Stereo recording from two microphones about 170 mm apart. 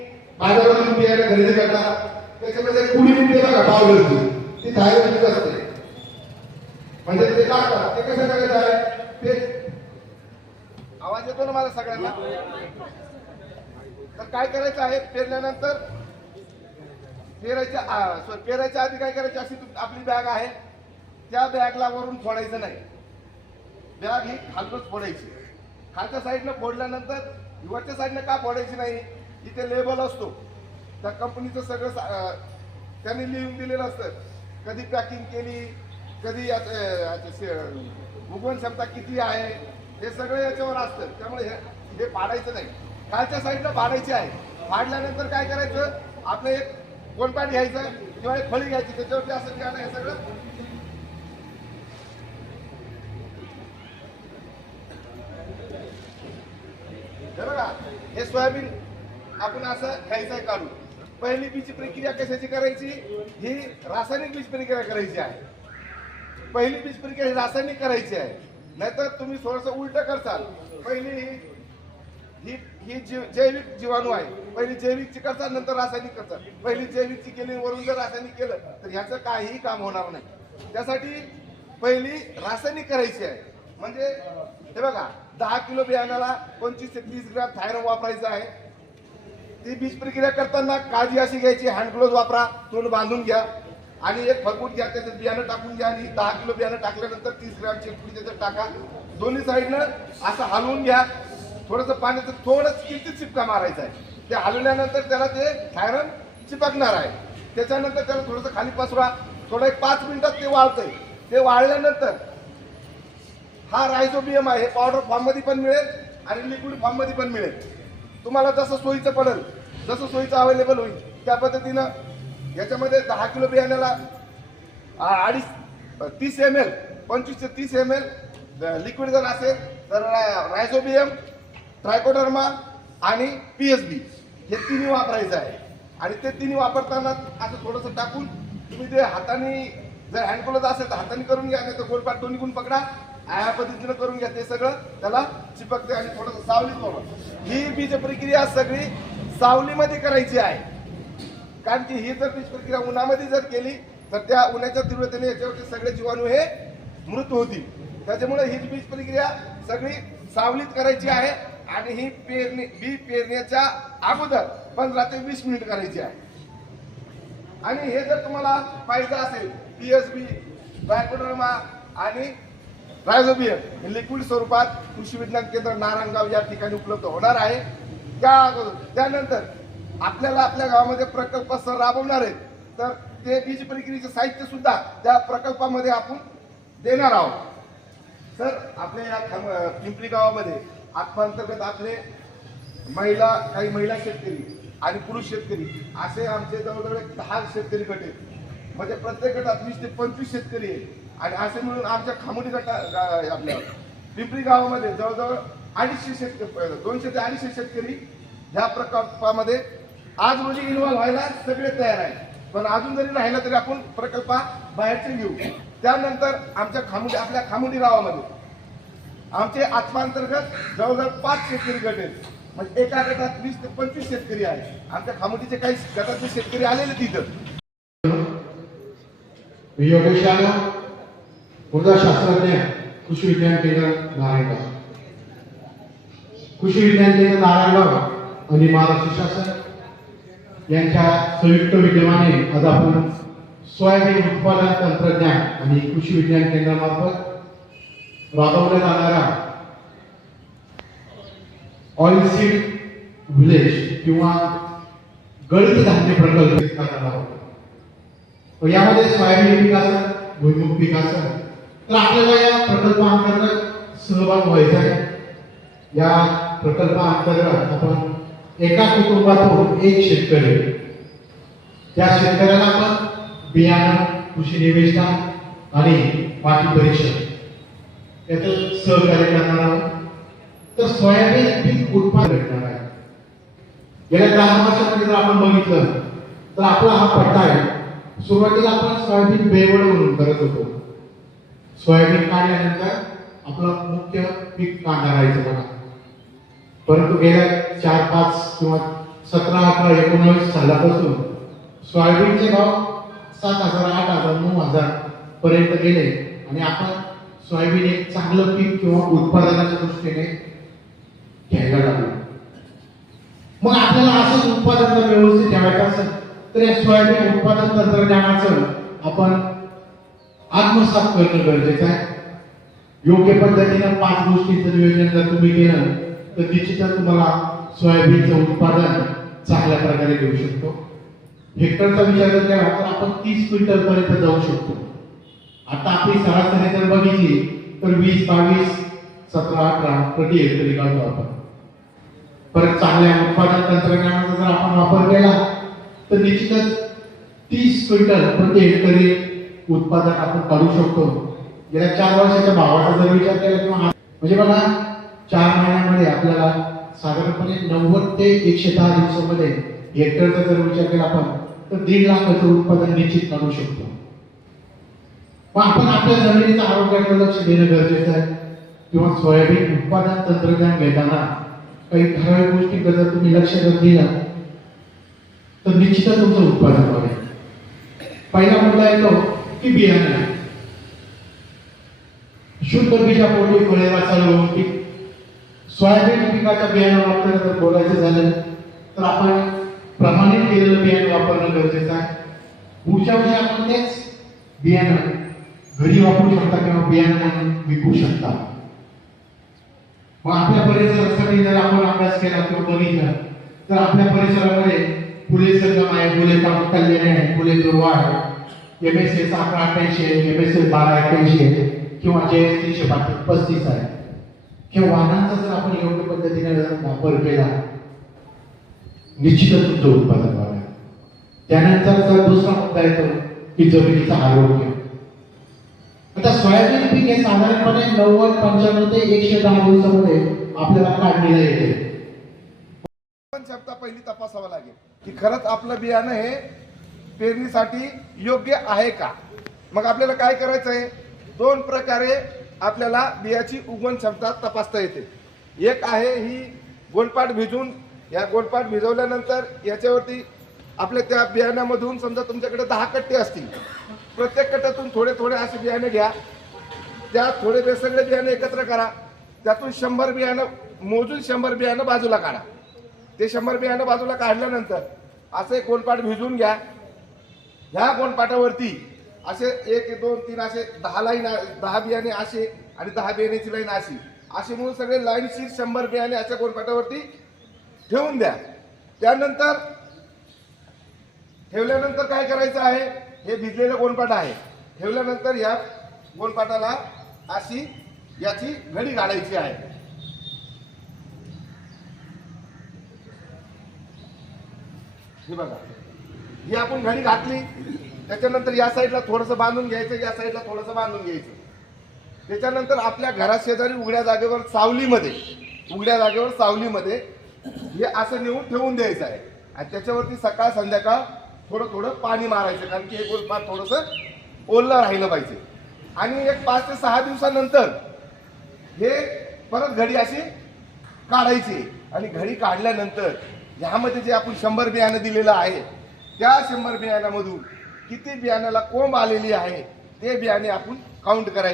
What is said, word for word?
बाजारातून बियाणे खरेदी करतात, त्याच्यामध्ये कुडी मिळते बघा पावडरची, ती थायरॉइडची असते, म्हणजे ते टाकतात. ते कसं करायचं आहे, ते आवाज येतो ना मला सगळ्यांना. तर काय करायचं आहे, पेरल्यानंतर पेरायच्या पेरायच्या आधी काय करायचं, अशी आपली बॅग आहे त्या बॅगला वरून फोडायचं नाही, बॅग ही खालूनच फोडायची. खालच्या साईडनं फोडल्यानंतर वरच्या साईडनं का फोडायची नाही, इथे लेबल असतो त्या कंपनीचं सगळं त्यांनी लिहून दिलेलं असतं, कधी पॅकिंग केली, कधी उगवण क्षमता किती आहे, हे सगळं याच्यावर असतं. त्यामुळे हे फाडायचं नाही, खालच्या साईडनं फाडायचे आहे. फाडल्यानंतर काय करायचं, आपलं एक कोणपाट घ्यायचं किंवा एक फळी घ्यायची, त्याच्यावरती असं काय हे सगळं बघा. हे सोयाबीन आपण असं घ्यायचं आहे काढून. पहिली बीज प्रक्रिया कशाची करायची, ही रासायनिक बीज प्रक्रिया करायची आहे. पहिली बीज प्रक्रिया ही रासायनिक करायची आहे, नाहीतर तुम्ही थोडंसं उलट करताल. पहिली ही ही जैविक जीवाणू आहे, पहिली जैविकची करतात नंतर रासायनिक करतात. पहिली जैविकची केली वरून जर रासायनिक केलं तर ह्याचं काहीही काम होणार नाही. त्यासाठी पहिली रासायनिक करायची आहे. म्हणजे हे बघा, दहा किलो बियाण्याला पंचवीस ते तीस ग्रॅम थायरॉइड वापरायचं आहे. ती बीज प्रक्रिया करताना काळजी अशी घ्यायची, हँड ग्लोव्ह वापरा, तोंड बांधून घ्या आणि एक फरकूट घ्या, त्याच्यात बियाणं टाकून घ्या आणि दहा किलो बियाणं टाकल्यानंतर तीस ग्रॅमची पुडी त्याच्यात टाका. दोन्ही साईडनं असं हलवून घ्या, थोडंसं पाण्याचं थोडं किंचित चिपका मारायचा आहे. ते हलवल्यानंतर त्याला ते थायरॉइड चिपकणार आहे. त्याच्यानंतर त्याला थोडंसं खाली पसरा, थोडं एक पाच मिनिटात ते वाळतंय. ते वाळल्यानंतर हा रायझोबियम आहे, पावडर फॉर्म मध्ये पण मिळेल आणि लिक्विड फॉर्म मध्ये पण मिळेल. तुम्हाला जसं सोयीचं पडेल, जसं सोयीचं अवेलेबल होईल त्या पद्धतीनं. याच्यामध्ये दहा किलो बियाण्याला अडीच तीस एम एल पंचवीस ते तीस एम एल लिक्विड जर असेल तर रायझोबियम, ट्रायकोडर्मा आणि पीएसबी हे तिन्ही वापरायचं आहे. आणि ते तिन्ही वापरताना असं थोडंसं टाकून तुम्ही ते हाताने, जर हँडग्लोव्ह असेल तर हाताने करून घ्या, नाही तर गोलपाट दोन्ही गुण पकडा, या पद्धतीनं करून घ्या. ते सगळं त्याला चिपकते आणि थोडंसं सावलीत बघा. ही बीज प्रक्रिया सगळी सावलीमध्ये करायची आहे, कारण की ही जर बीज प्रक्रिया उन्हामध्ये जर केली तर त्या उन्हाच्या तीव्रतेने याच्यावरचे सगळे जीवाणू हे मृत होतील. त्याच्यामुळे ही बीज प्रक्रिया सगळी सावलीत करायची आहे. आणि ही पेरणी बी पेरण्याच्या अगोदर पंधरा ते वीस मिनिट करायची आहे. आणि हे जर तुम्हाला पाहिजे असेल पीएसबी, ट्रायकोडर्मा आणि रायझोबियम लिक्विड स्वरूपात कृषी विज्ञान केंद्र नारायणगाव या ठिकाणी उपलब्ध होणार आहे. त्या त्यानंतर आपल्याला आपल्या गावामध्ये प्रकल्प सर राबवणार आहेत, तर ते बीज प्रक्रियेचे साहित्य सुद्धा त्या प्रकल्पामध्ये आपण देणार आहोत. सर, आपल्या या पिंपरी गावामध्ये आत्मांतर्गत आपले महिला, काही महिला शेतकरी आणि पुरुष शेतकरी असे आमचे जवळजवळ एक दहा शेतकरी गट आहेत. म्हणजे प्रत्येक गटात वीस ते पंचवीस शेतकरी आहेत. आणि असे मिळून आमच्या खामोडी गटा आपल्या पिंपरी गावामध्ये जवळजवळ अडीचशे शेतकरी, दोनशे ते अडीचशे शेतकरी ह्या प्रकल्पामध्ये आज रोजी इन्व्हॉल्व व्हायला सगळे तयार आहेत. पण अजून जरी राहिला तरी आपण प्रकल्प बाहेरचे घेऊ. त्यानंतर आमच्या खामोडी आपल्या खामोडी गावामध्ये आमचे आत्मांतर्गत जवळजवळ पाच शेतकरी गट आहेत. म्हणजे एका गटात वीस ते पंचवीस शेतकरी आहेत. आमच्या खामोडीचे काही गटातले शेतकरी आलेले तिथं. ऊर्जा शास्त्रज्ञ कृषी विज्ञान केंद्र नारायणगाव. कृषी विज्ञान केंद्र नारायणगाव आणि महाराष्ट्र शासन यांच्या संयुक्त विद्यमाने आज आपण सोयाबीन उत्पादन तंत्रज्ञान आणि कृषी विज्ञान केंद्रामार्फत राबवल्या जाणाऱ्या ऑइल सीड विलेज किंवा गळीत धान्य प्रकल्प करणार आहोत. यामध्ये सोयाबीन पिकाचं, भुईमुग पिकाचं, तर आपल्याला या प्रकल्पाअंतर्गत सहभाग व्हायचा आहे. या प्रकल्पाअंतर्गत आपण एका कुटुंबातून एक शेतकरी, त्या शेतकऱ्याला आपण बियाणं, कृषी निविष्ठान आणि माती परीक्षण याचं सहकार्य करणार आहोत. तर सोयाबीन पीक उत्पादन करणार आहे. गेल्या दहा वर्षामध्ये जर आपण बघितलं तर आपला हा पट्टा आहे. सुरुवातीला आपण सोयाबीन बेवड म्हणून करत होतो. सोयाबीन काढल्यानंतर आपलं मुख्य पीक कांदा राहायचं बघा. परंतु गेल्या चार पाच किंवा सतरा अठरा एकोणावीस सालापासून सोयाबीनचे भाव सात हजार आठ हजार नऊ हजार पर्यंत गेले आणि आपण सोयाबीन एक चांगलं पीक किंवा उत्पादनाच्या दृष्टीने घ्यायला लागलो. मग आपल्याला असंच उत्पादन जर व्यवस्थित ठेवायचं असेल तर या सोयाबीन उत्पादन तंत्रज्ञानाचं आपण आत्मसात करणं गरजेचं आहे. योग्य पद्धतीने पाच गोष्टींचं नियोजन जर तुम्ही केलं तर निश्चितच तुम्हाला सोयाबीनचं उत्पादन चांगल्या प्रकारे घेऊ शकतो. हेक्टरचा विचार जर केला तर आपण तीस क्विंटल पर्यंत जाऊ शकतो. आता आपली सरासरी जर बघितली तर वीस बावीस सतरा अठरा प्रति हेक्टरी काढतो आपण. परत चांगल्या उत्पादन तंत्रज्ञानाचा जर आपण वापर केला तर निश्चितच तीस क्विंटल प्रति हेक्टरी उत्पादन आपण काढू शकतो. गेल्या चार वर्षाच्या भावाचा जर विचार केला किंवा म्हणजे बघा चार महिन्यामध्ये आपल्याला साधारणपणे नव्वद ते एकशे दहा दिवसामध्ये हेक्टरचा जर विचार केला आपण तर दीड लाखाचं उत्पादन निश्चित काढू शकतो. मग आपण आपल्या जमिनीच्या आरोग्याकडे लक्ष देणं गरजेचं आहे. किंवा सोयाबीन उत्पादन तंत्रज्ञान घेताना काही ठराविक गोष्टी जर तुम्ही लक्ष जर दिलं तर निश्चितच तुमचं उत्पादन वाढेल. पहिला मुद्दा येतो की बियाणे. शुद्ध बीजापोटी फळे रसाळ पीक. सोयाबीन पिकाच्या बियाणे वापरायला जर बोलायचं झालं तर आपण प्रमाणित केलेलं बियाणे वापरणं गरजेचं आहे. पुढच्या वर्षी आपण तेच बियाणं घरी वापरू शकता किंवा बियाणं म्हणून विकू शकता. मग आपल्या परिसरासाठी जर आपण अभ्यास केला किंवा बघितला तर आपल्या परिसरामध्ये फुले संगम आहे, फुले कल्याण आहे, फुले दुर्वा आहे, एम एस एस अकरा अठ्ठ्याऐंशी आहे, एम एस एस बारा एक्क्याऐंशी आहे किंवा जे एस तीनशे पस्तीस आहे. किंवा वाहनांचा जर आपण योग्य पद्धतीने जर वापर केला निश्चितच तुमचं उत्पादन वाढेल. त्यानंतर जर दुसरा मुद्दा येतो की जमिनीचं आरोग्य. आता सोयाबीन पीक हे साधारणपणे नव्वद पंच्याण्णव ते एकशे दहा दिवसामध्ये आपल्याला काढणीला येते. पण शब्दा पहिली तपासावं लागेल की खरंच आपलं बियाणं हे पेरणीसाठी योग्य आहे का. मग आपल्याला काय करायचं आहे, दोन प्रकारे आपल्याला बियाची उगवण क्षमता तपासता येते. एक आहे ही गोलपाट भिजून, या गोलपाट भिजवल्यानंतर याच्यावरती आपल्या त्या बियाण्यामधून समजा तुमच्याकडे दहा कट्टे असतील, प्रत्येक कट्ट्यातून थोडे थोडे असे बियाणे घ्या. त्या थोडे ते सगळे बियाणे एकत्र करा. त्यातून शंभर बियाणं मोजून शंभर बियाणं बाजूला काढा. ते शंभर बियाणं बाजूला काढल्यानंतर असे गोलपाट भिजवून घ्या. ह्या गोलपाटावरती असे एक दोन तीन असे दहा लाईन, दहा बियाणे असे आणि दहा बियाण्याची लाईन अशी असे म्हणून सगळे लाईनशीर शंभर बियाणे अशा गोलपाटावरती ठेवून द्या. त्यानंतर ठेवल्यानंतर काय करायचं आहे, हे भिजलेलं गोलपाट आहे. ठेवल्यानंतर या गोलपाटाला अशी याची घडी घालायची आहे. हे बघा, ही आपण घडी घातली. त्याच्यानंतर या साईडला थोडंसं बांधून घ्यायचं, या साईडला थोडंसं बांधून घ्यायचं. त्याच्यानंतर आपल्या घरा शेजारी उघड्या जागेवर सावलीमध्ये उघड्या जागेवर सावलीमध्ये हे असं नेऊन ठेवून द्यायचं आहे. आणि त्याच्यावरती सकाळ संध्याकाळ थोडं थोडं पाणी मारायचं, कारण की हे गोलपाट थोडंसं ओलं राहिलं पाहिजे. आणि एक पाच ते सहा दिवसानंतर हे परत घडी अशी काढायची. आणि घडी काढल्यानंतर ह्यामध्ये जे आपण शंभर बियाणं दिलेलं आहे त्या शंभर बियाण्यामधून किती बियाण्याला कोंब आलेली आहे ते बियाणे आपण काउंट करायचे.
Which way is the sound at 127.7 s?
10° left (ahead or behind).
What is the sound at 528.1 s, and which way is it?
Speech, 15° left (ahead or behind).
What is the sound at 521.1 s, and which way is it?
A man's voice, 15° left (ahead or behind).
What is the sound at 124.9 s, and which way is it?
A man's voice, 10° left (ahead or behind).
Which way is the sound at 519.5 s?
15° left (ahead or behind).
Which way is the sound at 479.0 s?
Centre (ahead or behind).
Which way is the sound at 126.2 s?
10° left (ahead or behind).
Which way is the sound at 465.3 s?
Centre (ahead or behind).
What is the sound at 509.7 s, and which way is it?
Speech, 15° left (ahead or behind).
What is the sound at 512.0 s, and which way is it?
Speech, 15° left (ahead or behind).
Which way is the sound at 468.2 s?
15° left (ahead or behind).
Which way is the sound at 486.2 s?
Centre (ahead or behind).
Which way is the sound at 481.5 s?
Centre (ahead or behind).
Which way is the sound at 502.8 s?
25° left (ahead or behind).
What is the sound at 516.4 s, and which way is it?
Speech, 10° left (ahead or behind).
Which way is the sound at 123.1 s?
10° left (ahead or behind).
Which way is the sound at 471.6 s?
10° left (ahead or behind).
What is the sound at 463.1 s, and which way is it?
A man's voice, 20° left (ahead or behind).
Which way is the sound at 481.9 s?
20° left (ahead or behind).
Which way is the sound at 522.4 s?
10° left (ahead or behind).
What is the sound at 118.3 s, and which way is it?
A man's voice, 15° left (ahead or behind).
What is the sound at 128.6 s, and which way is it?
A man's voice, centre (ahead or behind).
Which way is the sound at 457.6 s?
15° left (ahead or behind).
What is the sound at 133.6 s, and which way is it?
A man's voice, 15° left (ahead or behind).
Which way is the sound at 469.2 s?
Centre (ahead or behind).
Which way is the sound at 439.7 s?
20° left (ahead or behind).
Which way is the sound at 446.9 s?
10° left (ahead or behind).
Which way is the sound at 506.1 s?
20° left (ahead or behind).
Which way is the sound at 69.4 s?
10° left (ahead or behind).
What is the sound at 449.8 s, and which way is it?
Speech, 20° left (ahead or behind).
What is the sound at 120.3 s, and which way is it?
A man's voice, 15° left (ahead or behind).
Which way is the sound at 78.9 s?
10° left (ahead or behind).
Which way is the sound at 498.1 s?
10° left (ahead or behind).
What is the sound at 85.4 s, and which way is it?
A man's voice, 10° left (ahead or behind).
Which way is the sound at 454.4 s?
15° left (ahead or behind).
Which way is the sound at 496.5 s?
10° left (ahead or behind).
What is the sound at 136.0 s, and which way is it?
A man's voice, 10° left (ahead or behind).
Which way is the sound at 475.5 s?
15° left (ahead or behind).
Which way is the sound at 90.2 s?
10° left (ahead or behind).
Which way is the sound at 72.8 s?
10° left (ahead or behind).